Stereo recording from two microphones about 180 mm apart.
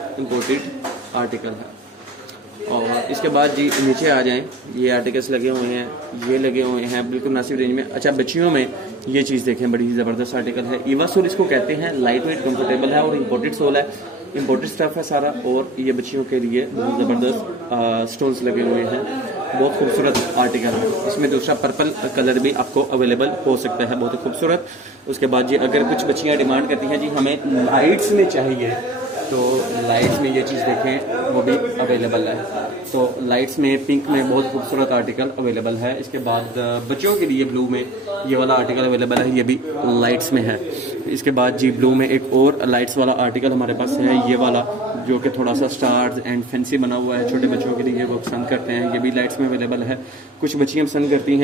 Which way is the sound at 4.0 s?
65° right (ahead or behind).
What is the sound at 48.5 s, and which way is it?
A man's voice, 55° right (ahead or behind).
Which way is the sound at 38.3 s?
70° right (ahead or behind).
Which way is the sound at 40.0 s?
55° right (ahead or behind).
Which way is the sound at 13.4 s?
50° right (ahead or behind).